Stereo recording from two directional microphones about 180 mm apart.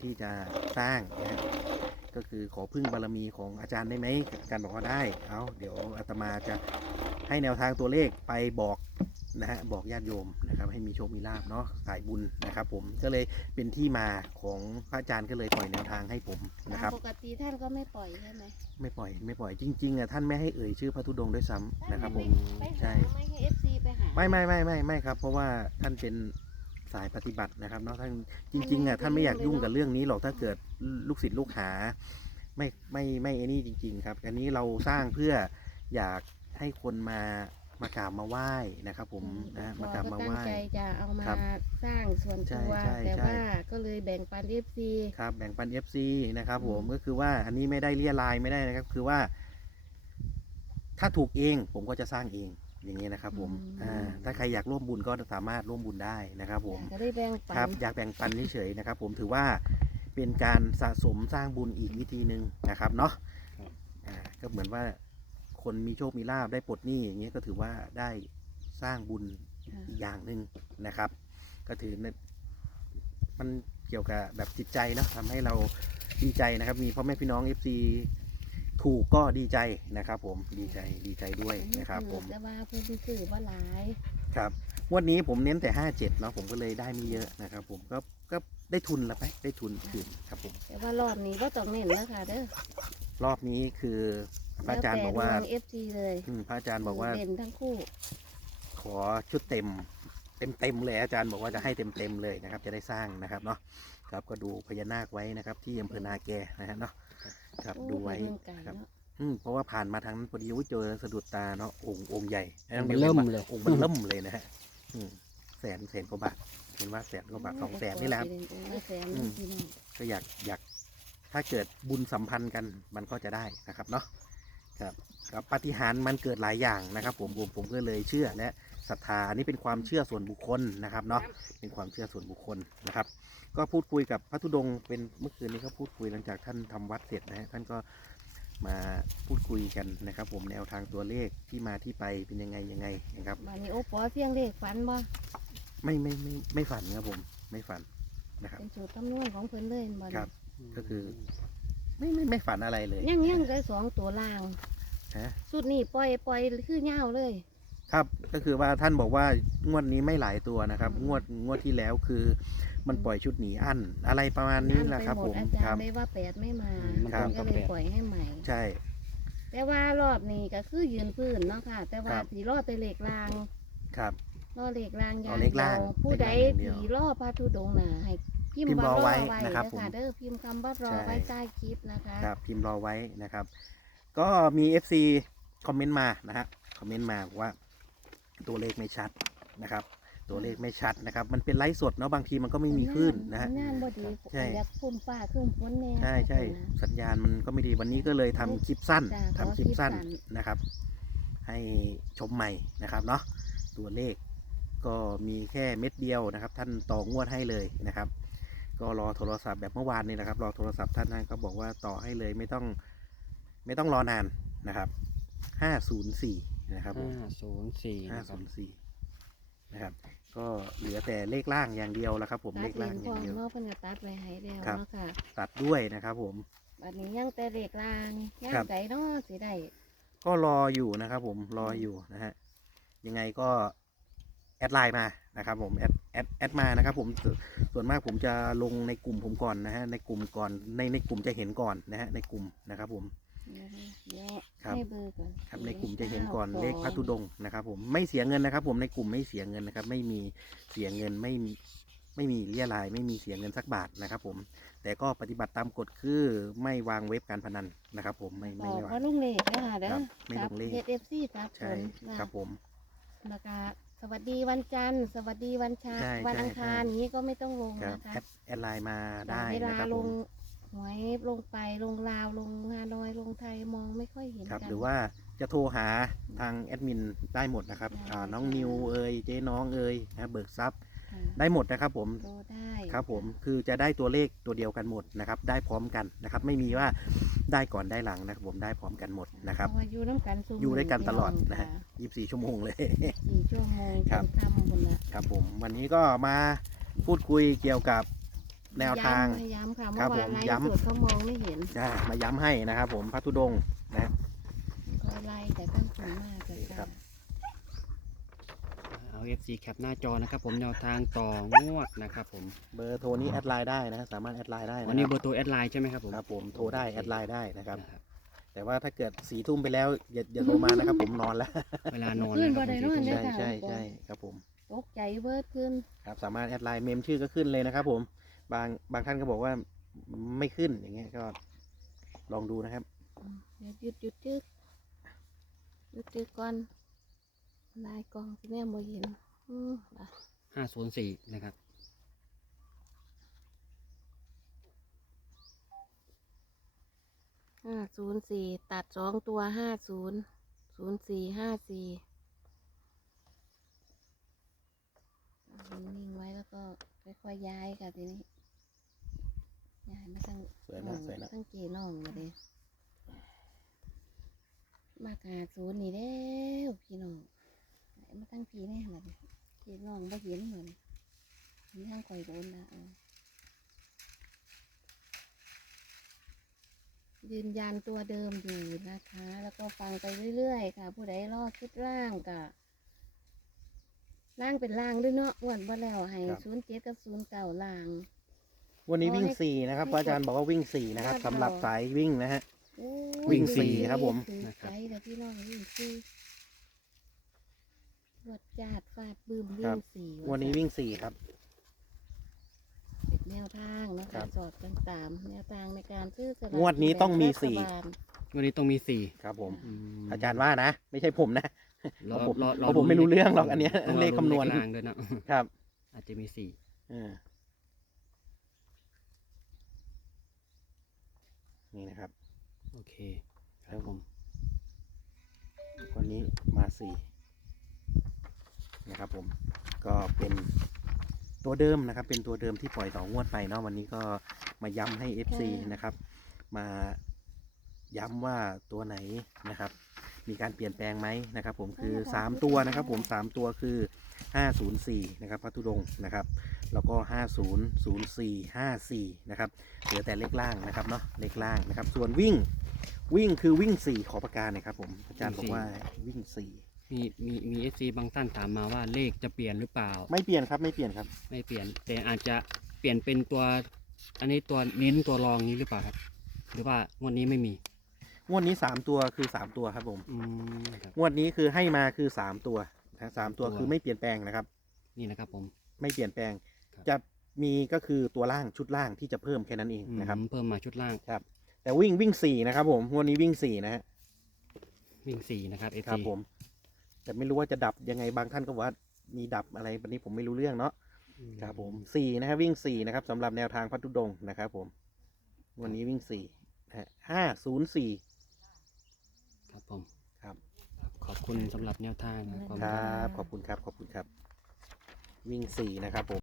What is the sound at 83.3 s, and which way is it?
Speech, 50° right (ahead or behind).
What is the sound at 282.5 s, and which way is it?
Speech, 40° right (ahead or behind).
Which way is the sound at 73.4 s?
15° right (ahead or behind).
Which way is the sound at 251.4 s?
30° right (ahead or behind).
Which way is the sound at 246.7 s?
25° right (ahead or behind).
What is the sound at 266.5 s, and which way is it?
Speech, 45° right (ahead or behind).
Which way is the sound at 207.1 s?
15° right (ahead or behind).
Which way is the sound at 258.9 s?
35° right (ahead or behind).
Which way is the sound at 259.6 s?
35° right (ahead or behind).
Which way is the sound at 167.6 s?
45° right (ahead or behind).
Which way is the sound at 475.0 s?
50° left (ahead or behind).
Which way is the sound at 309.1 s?
50° left (ahead or behind).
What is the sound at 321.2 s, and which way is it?
Speech, 20° right (ahead or behind).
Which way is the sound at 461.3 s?
55° left (ahead or behind).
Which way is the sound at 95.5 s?
45° right (ahead or behind).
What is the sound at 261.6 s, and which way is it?
Speech, 15° right (ahead or behind).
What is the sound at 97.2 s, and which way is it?
Speech, 45° right (ahead or behind).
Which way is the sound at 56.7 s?
40° right (ahead or behind).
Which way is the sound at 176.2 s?
45° right (ahead or behind).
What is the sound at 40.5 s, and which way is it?
Speech, 50° right (ahead or behind).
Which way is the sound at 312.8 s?
15° right (ahead or behind).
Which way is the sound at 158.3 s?
15° right (ahead or behind).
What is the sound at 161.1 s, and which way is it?
Speech, 20° right (ahead or behind).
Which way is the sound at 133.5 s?
15° right (ahead or behind).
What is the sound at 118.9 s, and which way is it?
Speech, 40° right (ahead or behind).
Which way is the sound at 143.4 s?
45° right (ahead or behind).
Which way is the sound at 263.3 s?
40° right (ahead or behind).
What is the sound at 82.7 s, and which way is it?
Speech, 60° left (ahead or behind).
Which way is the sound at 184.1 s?
15° right (ahead or behind).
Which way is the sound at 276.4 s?
15° right (ahead or behind).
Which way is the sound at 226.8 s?
45° right (ahead or behind).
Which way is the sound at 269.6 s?
40° right (ahead or behind).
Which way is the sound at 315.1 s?
50° left (ahead or behind).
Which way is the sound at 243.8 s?
30° right (ahead or behind).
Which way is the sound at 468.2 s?
20° right (ahead or behind).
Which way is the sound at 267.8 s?
15° right (ahead or behind).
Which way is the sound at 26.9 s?
15° right (ahead or behind).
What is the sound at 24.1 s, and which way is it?
Speech, 15° right (ahead or behind).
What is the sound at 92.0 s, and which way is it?
Speech, 40° right (ahead or behind).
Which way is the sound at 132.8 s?
40° right (ahead or behind).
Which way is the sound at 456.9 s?
60° left (ahead or behind).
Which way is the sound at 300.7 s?
45° right (ahead or behind).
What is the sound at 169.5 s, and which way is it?
Speech, 50° right (ahead or behind).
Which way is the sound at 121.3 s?
15° right (ahead or behind).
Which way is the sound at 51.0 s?
20° right (ahead or behind).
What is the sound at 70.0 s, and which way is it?
Speech, 15° right (ahead or behind).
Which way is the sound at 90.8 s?
45° right (ahead or behind).